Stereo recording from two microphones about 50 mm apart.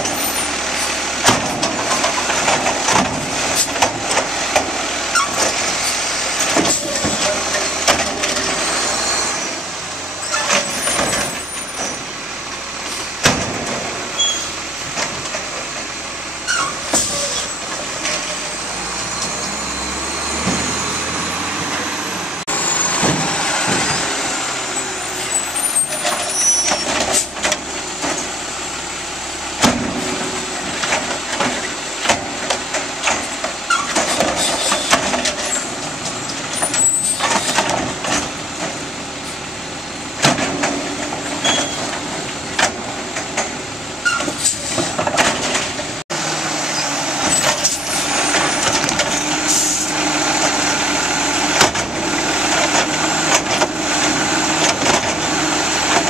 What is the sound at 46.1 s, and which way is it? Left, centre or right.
Vehicle, centre.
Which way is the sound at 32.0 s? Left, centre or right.
Centre.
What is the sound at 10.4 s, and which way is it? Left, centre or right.
Vehicle, centre.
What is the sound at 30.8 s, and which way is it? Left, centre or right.
Train, centre.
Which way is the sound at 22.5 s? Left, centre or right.
Left.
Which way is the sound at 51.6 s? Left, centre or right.
Centre.